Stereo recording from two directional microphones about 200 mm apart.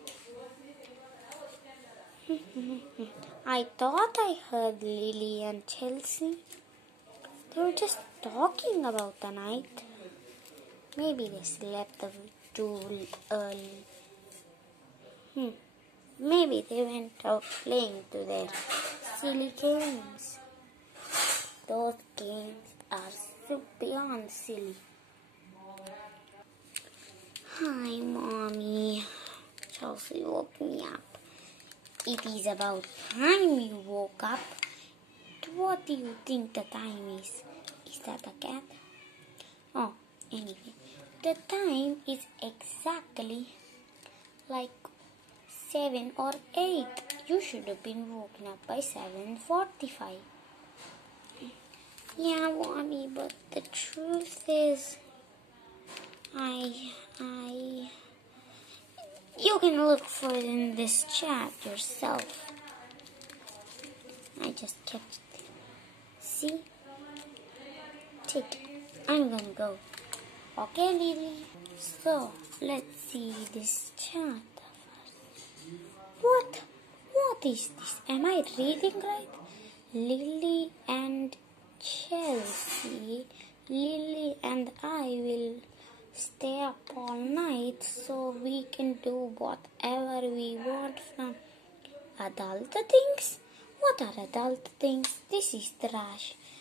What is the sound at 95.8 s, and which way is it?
Speech, 25° right (ahead or behind).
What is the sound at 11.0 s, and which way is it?
Speech, 15° left (ahead or behind).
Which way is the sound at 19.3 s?
15° left (ahead or behind).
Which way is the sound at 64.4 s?
5° left (ahead or behind).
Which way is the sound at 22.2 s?
10° left (ahead or behind).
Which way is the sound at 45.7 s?
Centre (ahead or behind).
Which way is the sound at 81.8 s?
20° right (ahead or behind).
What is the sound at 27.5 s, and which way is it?
Speech, centre (ahead or behind).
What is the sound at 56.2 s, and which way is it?
Speech, centre (ahead or behind).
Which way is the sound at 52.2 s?
Centre (ahead or behind).